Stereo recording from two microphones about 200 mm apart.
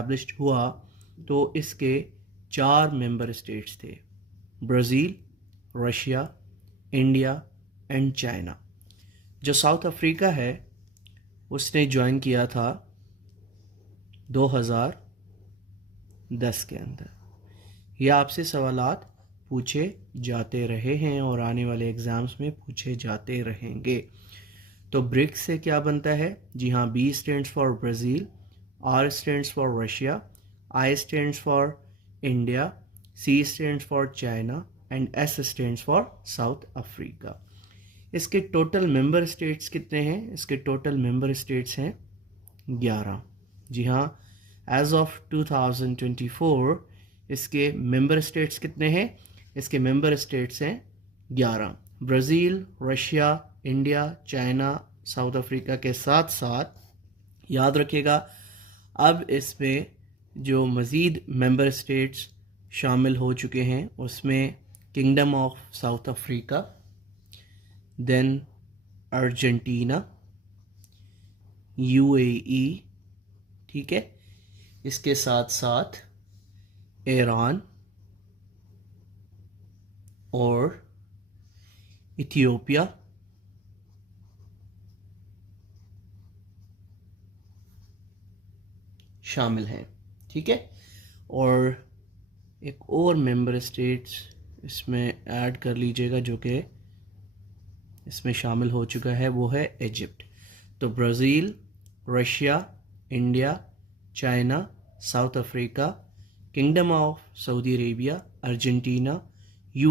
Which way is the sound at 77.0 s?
45° right (ahead or behind).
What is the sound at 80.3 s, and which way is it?
Speech, 55° right (ahead or behind).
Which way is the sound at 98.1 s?
45° right (ahead or behind).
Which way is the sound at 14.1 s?
45° right (ahead or behind).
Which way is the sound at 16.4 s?
45° right (ahead or behind).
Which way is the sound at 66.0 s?
50° right (ahead or behind).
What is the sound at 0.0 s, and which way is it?
Speech, 45° right (ahead or behind).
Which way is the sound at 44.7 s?
45° right (ahead or behind).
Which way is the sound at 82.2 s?
45° right (ahead or behind).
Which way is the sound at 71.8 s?
45° right (ahead or behind).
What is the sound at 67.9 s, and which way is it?
Speech, 40° right (ahead or behind).